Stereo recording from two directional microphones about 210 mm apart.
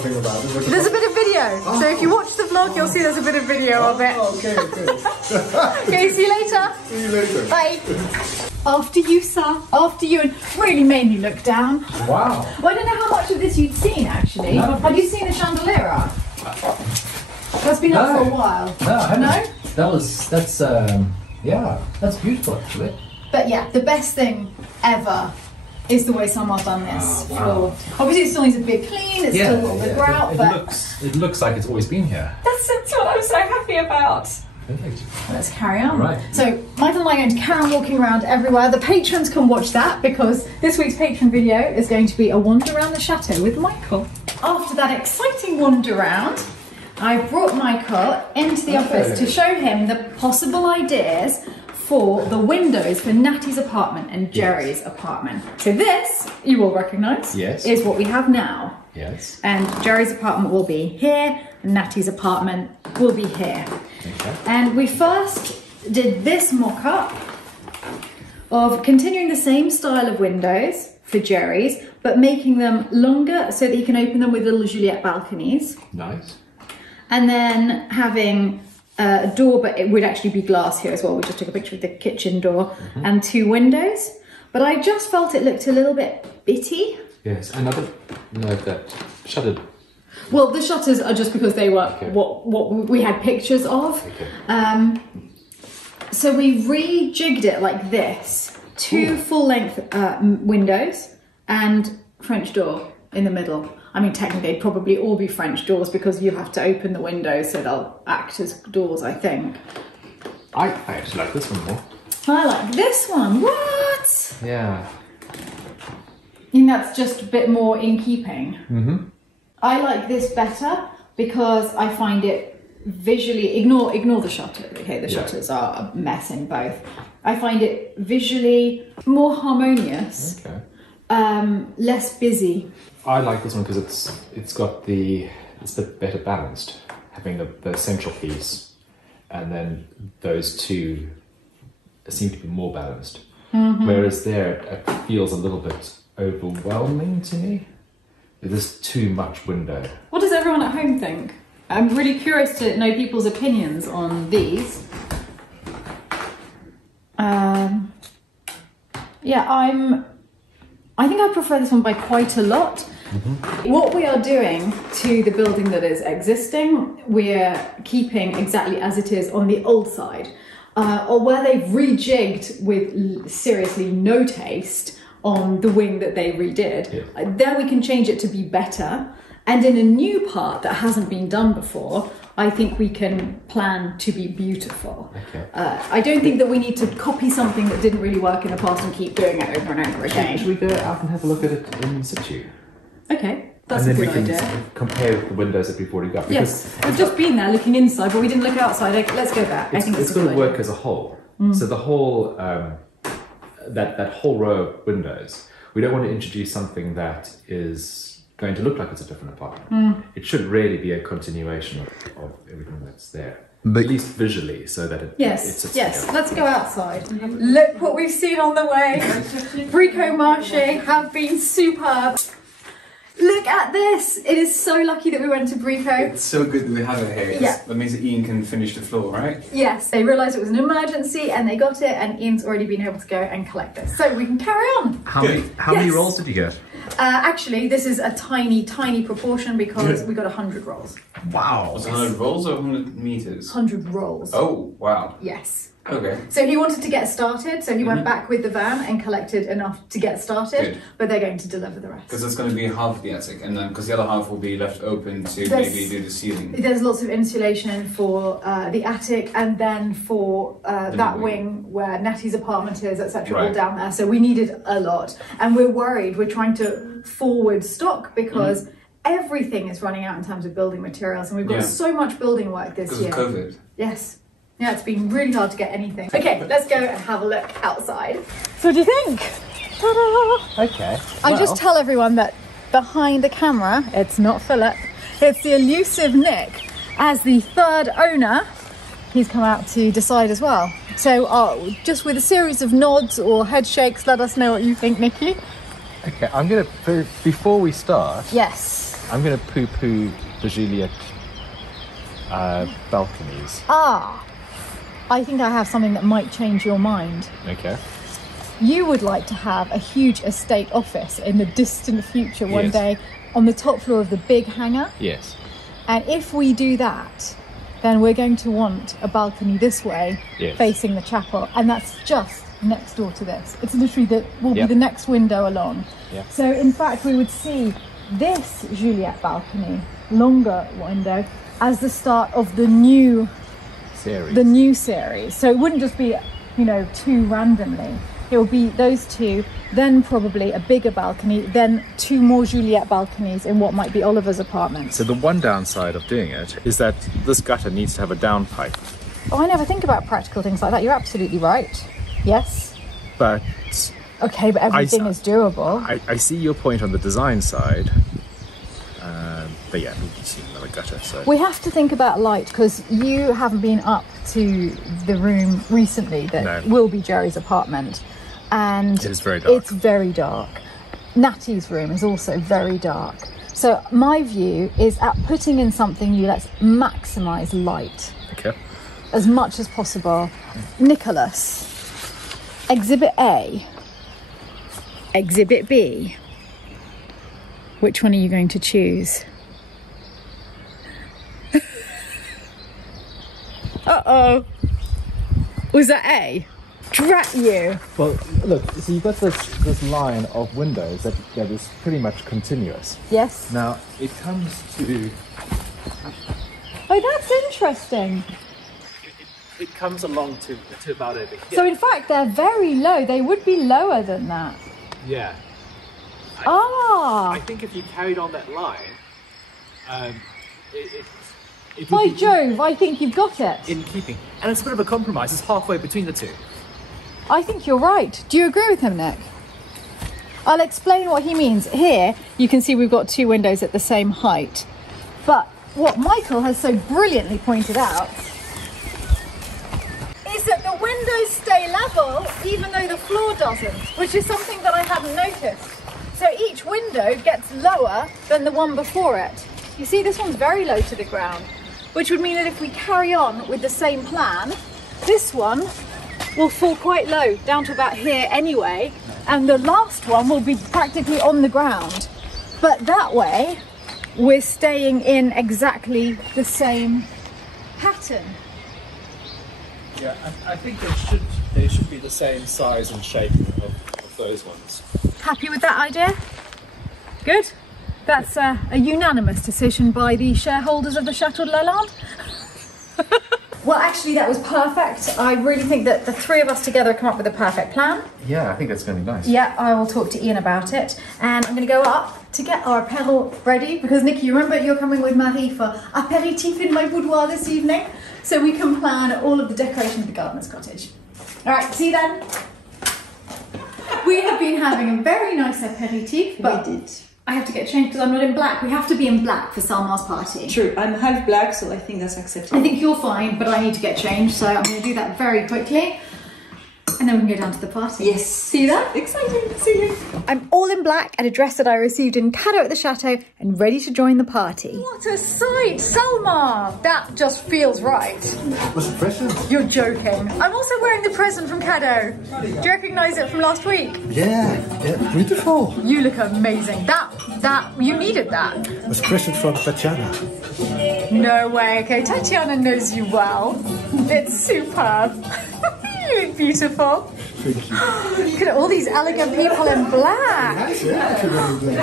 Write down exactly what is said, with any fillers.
There's a bit of video. Oh. So if you watch the vlog, you'll see there's a bit of video oh, of it. Okay, okay. Okay, see you later. See you later. Bye. After you, sir. After you, and really made me look down. Wow. Well, I don't know how much of this you'd seen, actually. No. Have you seen the chandelier? That's been no. up for a while. No, I haven't. No? That was, that's, um, yeah, that's beautiful, actually. But yeah, the best thing ever is the way someone's done this oh, wow. floor. Obviously, it still needs a big clean. It's yeah, still got the yeah, grout, it, it but looks, it looks like it's always been here. That's, that's what I'm so happy about. Perfect. Let's carry on. Right. So, Michael and I are going to carry on walking around everywhere. The patrons can watch that because this week's patron video is going to be a wander around the chateau with Michael. After that exciting wander around, I brought Michael into the okay. office to show him the possible ideas for the windows for Natty's apartment and Jerry's yes. apartment. So this, you will recognise, yes. is what we have now. Yes. And Jerry's apartment will be here, and Natty's apartment will be here. Okay. And we first did this mock-up of continuing the same style of windows for Jerry's, but making them longer so that he can open them with little Juliette balconies. Nice. And then having a door, but it would actually be glass here as well. We just took a picture of the kitchen door mm-hmm. and two windows. But I just felt it looked a little bit bitty. Yes, and I don't know if that shuttered. Well, the shutters are just because they were okay. what what we had pictures of. Okay. Um, so we rejigged it like this: two full-length uh, windows and French door in the middle. I mean, technically, they'd probably all be French doors because you have to open the windows, so they'll act as doors, I think. I, I actually like this one more. I like this one. What? Yeah. I think that's just a bit more in keeping. Mm-hmm. I like this better because I find it visually, ignore ignore the shutter, okay, the yeah. shutters are a mess in both. I find it visually more harmonious, okay. um, less busy. I like this one because it's it's got the it's a bit better balanced, having the, the central piece, and then those two seem to be more balanced. Mm-hmm. Whereas there, it feels a little bit overwhelming to me. There's too much window. What does everyone at home think? I'm really curious to know people's opinions on these. Um, yeah, I'm. I think I prefer this one by quite a lot. Mm-hmm. What we are doing to the building that is existing, we're keeping exactly as it is on the old side. Uh, or where they've rejigged with seriously no taste on the wing that they redid. Yeah. There we can change it to be better. And in a new part that hasn't been done before, I think we can plan to be beautiful. Okay. Uh, I don't think that we need to copy something that didn't really work in the past and keep doing it over and over again. Should we go out and have a look at it in situ? Okay, that's a good idea. And then we can compare with the windows that we've already got. Yes, I've just been there looking inside, but we didn't look outside. Let's go back. I think it's going to work as a whole. Mm. So the whole, um, that, that whole row of windows, we don't want to introduce something that is going to look like it's a different apartment. Mm. It should really be a continuation of, of everything that's there. But at least visually, so that it yes, it sits yes. together. Let's go outside. Look what we've seen on the way. Bricomarché have been superb. Look at this! It is so lucky that we went to Brico. It's so good that we have it here. Yeah. That means that Ian can finish the floor, right? Yes. They realised it was an emergency and they got it, and Ian's already been able to go and collect this. So we can carry on. How many, how yes. many rolls did you get? Uh, actually, this is a tiny, tiny proportion because we got one hundred rolls. Wow. Was it one hundred rolls or one hundred metres? one hundred rolls. Oh, wow. Yes. Okay. So he wanted to get started, so he mm-hmm. went back with the van and collected enough to get started, Good. But they're going to deliver the rest. Because it's going to be half of the attic, and then because the other half will be left open to there's, maybe do the ceiling. There's lots of insulation for uh, the attic, and then for uh, that wing. wing where Natty's apartment is, et cetera, right. all down there. So we needed a lot, and we're worried. We're trying to forward stock because mm-hmm. everything is running out in terms of building materials, and we've got yeah. so much building work this year. Because of COVID. Yes. Yeah, it's been really hard to get anything. Okay, let's go and have a look outside. So what do you think? Ta-da! Okay. I'll well. just tell everyone that behind the camera, it's not Philip, it's the elusive Nick as the third owner he's come out to decide as well. So uh, just with a series of nods or head shakes, let us know what you think, Nicky. Okay, I'm going to, before we start, yes, I'm going to poo-poo the Juliet uh, balconies. Ah, I think I have something that might change your mind. Okay. You would like to have a huge estate office in the distant future one yes. day on the top floor of the big hangar. Yes. And if we do that, then we're going to want a balcony this way, yes. facing the chapel, and that's just next door to this. It's literally the will yep. be the next window along. Yep. So in fact, we would see this Juliet balcony, longer window, as the start of the new series. The new series. So it wouldn't just be, you know, two randomly. It will be those two, then probably a bigger balcony, then two more Juliet balconies in what might be Oliver's apartment. So the one downside of doing it is that this gutter needs to have a downpipe. Oh, I never think about practical things like that. You're absolutely right. Yes. But... Okay, but everything I, is doable. I, I see your point on the design side. Um, but yeah, we'll see another gutter. So. We have to think about light, because you haven't been up to the room recently that no. will be Jerry's apartment. And it is very dark. It's very dark. Natty's room is also very dark. So my view is at putting in something new, let's maximise light. Okay. As much as possible. Nicholas, Exhibit A, Exhibit B. Which one are you going to choose? Uh-oh. Was that A? Drat you! Well, look, so you've got this this line of windows that, that is pretty much continuous. Yes. Now, it comes to... Oh, that's interesting. It, it comes along to, to about over here. So, in fact, they're very low. They would be lower than that. Yeah. I, ah! I think if you carried on that line, um, it... it it By Jove, I think you've got it. In keeping. And it's a bit of a compromise. It's halfway between the two. I think you're right. Do you agree with him, Nick? I'll explain what he means. Here, you can see we've got two windows at the same height. But what Michael has so brilliantly pointed out is that the windows stay level even though the floor doesn't, which is something that I hadn't noticed. So each window gets lower than the one before it. You see, this one's very low to the ground, which would mean that if we carry on with the same plan, this one will fall quite low, down to about here anyway, and the last one will be practically on the ground. But that way, we're staying in exactly the same pattern. Yeah, I, I think they should they should be the same size and shape of, of those ones. Happy with that idea? Good. That's uh, a unanimous decision by the shareholders of the Chateau de Lalande. Well, actually, that was perfect. I really think that the three of us together come up with a perfect plan. Yeah, I think that's going to be nice. Yeah, I will talk to Ian about it. And I'm going to go up to get our apéro ready. Because, Nicky, you remember you're coming with Marie for apéritif in my boudoir this evening. So we can plan all of the decoration of the gardener's cottage. All right, see you then. We have been having a very nice apéritif. But we did. I have to get changed because I'm not in black. We have to be in black for Salma's party. True, I'm half black, so I think that's acceptable. I think you're fine, but I need to get changed, so I'm going to do that very quickly. And then we can go down to the party. Yes. See you there? Exciting. See you. I'm all in black and a dress that I received in cadeau at the chateau and ready to join the party. What a sight, Salma! That just feels right. What's the present? You're joking. I'm also wearing the present from cadeau. Do you recognise it from last week? Yeah, yeah, beautiful. You look amazing. That, that, you needed that. It was a present from Tatiana. No way. Okay, Tatiana knows you well. It's superb. You look beautiful. Thank you. Look at all these elegant people in black. Yes, yeah,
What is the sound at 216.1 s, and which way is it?
A woman's voice, 5° left (ahead or behind).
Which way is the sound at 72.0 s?
Centre (ahead or behind).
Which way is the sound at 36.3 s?
Centre (ahead or behind).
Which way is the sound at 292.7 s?
5° left (ahead or behind).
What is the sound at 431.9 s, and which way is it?
A woman's voice, centre (ahead or behind).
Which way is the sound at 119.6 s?
Centre (ahead or behind).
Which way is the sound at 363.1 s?
15° left (ahead or behind).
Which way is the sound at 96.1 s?
Centre (ahead or behind).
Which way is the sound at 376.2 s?
15° left (ahead or behind).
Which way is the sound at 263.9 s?
Centre (ahead or behind).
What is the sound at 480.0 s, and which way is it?
A woman's voice, 5° left (ahead or behind).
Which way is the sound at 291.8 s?
15° left (ahead or behind).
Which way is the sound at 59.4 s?
Centre (ahead or behind).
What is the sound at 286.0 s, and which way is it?
A woman's voice, 15° left (ahead or behind).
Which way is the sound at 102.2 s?
Centre (ahead or behind).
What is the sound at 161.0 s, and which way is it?
A woman's voice, 15° right (ahead or behind).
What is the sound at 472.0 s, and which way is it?
Speech, 30° right (ahead or behind).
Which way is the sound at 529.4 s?
5° left (ahead or behind).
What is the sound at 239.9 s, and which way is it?
A woman's voice, centre (ahead or behind).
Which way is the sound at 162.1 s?
15° right (ahead or behind).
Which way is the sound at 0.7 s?
5° left (ahead or behind).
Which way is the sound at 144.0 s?
Centre (ahead or behind).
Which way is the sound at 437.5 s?
5° left (ahead or behind).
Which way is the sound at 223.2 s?
Centre (ahead or behind).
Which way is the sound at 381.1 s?
Centre (ahead or behind).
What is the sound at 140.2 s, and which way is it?
A woman's voice, centre (ahead or behind).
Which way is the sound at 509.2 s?
Centre (ahead or behind).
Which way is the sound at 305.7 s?
5° left (ahead or behind).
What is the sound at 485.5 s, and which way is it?
A woman's voice, 5° left (ahead or behind).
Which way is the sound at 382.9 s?
20° left (ahead or behind).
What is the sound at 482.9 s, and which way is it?
Chuckle, centre (ahead or behind).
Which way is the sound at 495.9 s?
Centre (ahead or behind).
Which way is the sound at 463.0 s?
Centre (ahead or behind).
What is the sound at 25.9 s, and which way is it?
A woman's voice, centre (ahead or behind).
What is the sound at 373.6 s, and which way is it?
A woman's voice, 15° left (ahead or behind).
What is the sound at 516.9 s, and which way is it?
A woman's voice, centre (ahead or behind).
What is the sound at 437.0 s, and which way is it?
Speech, 15° left (ahead or behind).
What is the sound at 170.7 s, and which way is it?
A woman's voice, centre (ahead or behind).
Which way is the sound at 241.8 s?
Centre (ahead or behind).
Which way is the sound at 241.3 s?
10° left (ahead or behind).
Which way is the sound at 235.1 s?
10° left (ahead or behind).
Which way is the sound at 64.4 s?
Centre (ahead or behind).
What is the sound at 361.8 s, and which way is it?
Speech, 20° left (ahead or behind).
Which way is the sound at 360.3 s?
Centre (ahead or behind).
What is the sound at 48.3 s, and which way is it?
A woman's voice, centre (ahead or behind).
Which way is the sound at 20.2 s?
Centre (ahead or behind).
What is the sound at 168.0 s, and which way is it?
A woman's voice, centre (ahead or behind).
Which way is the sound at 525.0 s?
5° left (ahead or behind).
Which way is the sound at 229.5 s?
Centre (ahead or behind).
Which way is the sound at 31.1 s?
Centre (ahead or behind).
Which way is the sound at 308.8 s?
5° left (ahead or behind).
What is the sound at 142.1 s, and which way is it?
A woman's voice, centre (ahead or behind).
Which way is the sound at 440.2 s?
5° left (ahead or behind).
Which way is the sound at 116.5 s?
Centre (ahead or behind).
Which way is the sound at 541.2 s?
10° left (ahead or behind).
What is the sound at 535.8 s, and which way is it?
Speech, 5° left (ahead or behind).